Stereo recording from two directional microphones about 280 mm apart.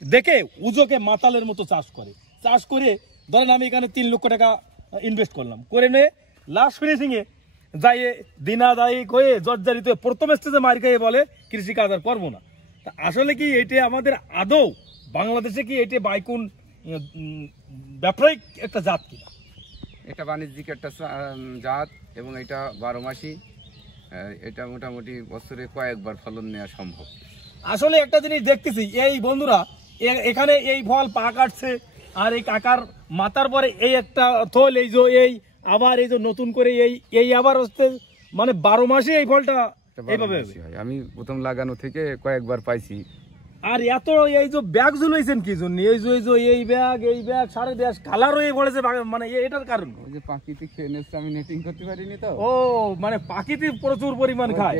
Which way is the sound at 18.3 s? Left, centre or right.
Centre.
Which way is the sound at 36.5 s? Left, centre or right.
Left.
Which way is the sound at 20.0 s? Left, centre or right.
Centre.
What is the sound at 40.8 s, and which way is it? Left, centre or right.
Speech, centre.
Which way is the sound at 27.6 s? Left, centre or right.
Centre.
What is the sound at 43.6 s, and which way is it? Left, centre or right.
A man's voice, left.